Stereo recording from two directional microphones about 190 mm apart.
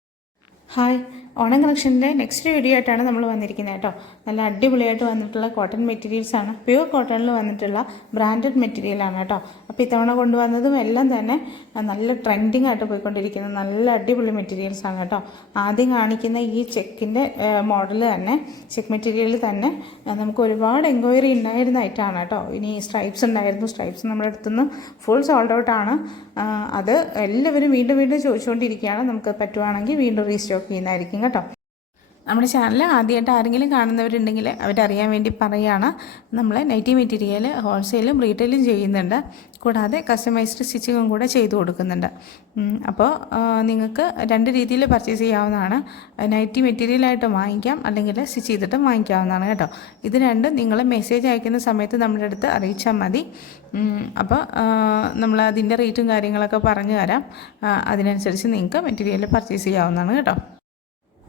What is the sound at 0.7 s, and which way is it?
A woman's voice, 30° left (ahead or behind).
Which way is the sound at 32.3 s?
60° left (ahead or behind).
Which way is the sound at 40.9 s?
55° left (ahead or behind).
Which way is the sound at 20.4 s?
25° left (ahead or behind).